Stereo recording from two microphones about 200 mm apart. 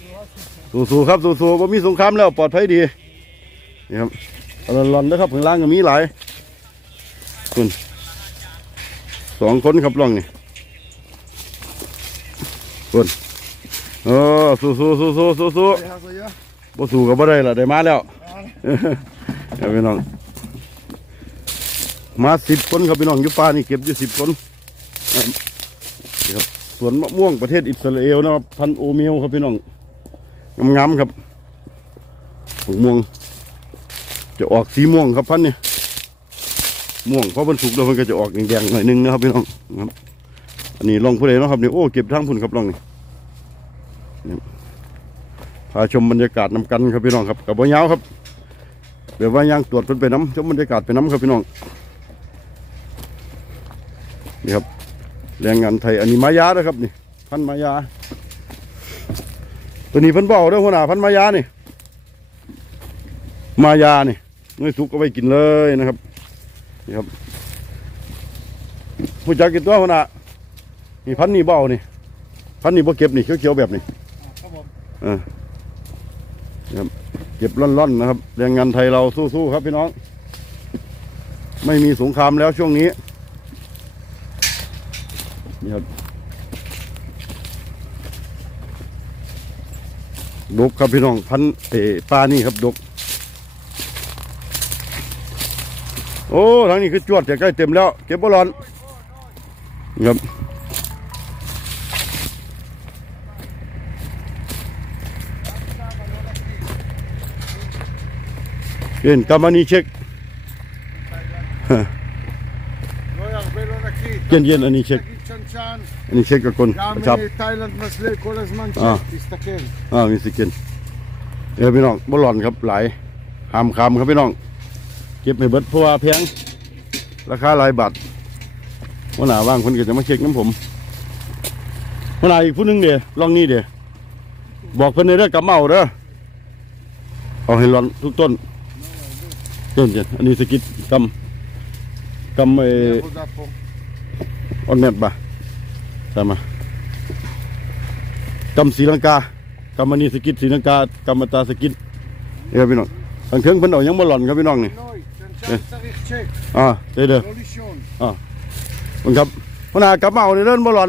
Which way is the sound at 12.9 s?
15° left (ahead or behind).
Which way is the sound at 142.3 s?
35° left (ahead or behind).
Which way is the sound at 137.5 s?
10° left (ahead or behind).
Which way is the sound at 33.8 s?
Centre (ahead or behind).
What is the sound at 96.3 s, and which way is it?
Speech, 10° left (ahead or behind).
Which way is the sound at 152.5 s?
10° left (ahead or behind).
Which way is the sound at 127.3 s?
15° left (ahead or behind).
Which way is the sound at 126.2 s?
55° left (ahead or behind).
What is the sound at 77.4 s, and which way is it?
Speech, 15° left (ahead or behind).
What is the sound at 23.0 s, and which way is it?
Speech, 20° left (ahead or behind).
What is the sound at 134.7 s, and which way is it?
Speech, 30° left (ahead or behind).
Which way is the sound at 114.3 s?
25° left (ahead or behind).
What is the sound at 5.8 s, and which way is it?
Speech, 10° left (ahead or behind).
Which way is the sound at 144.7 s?
25° left (ahead or behind).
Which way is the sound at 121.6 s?
15° left (ahead or behind).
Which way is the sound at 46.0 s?
10° left (ahead or behind).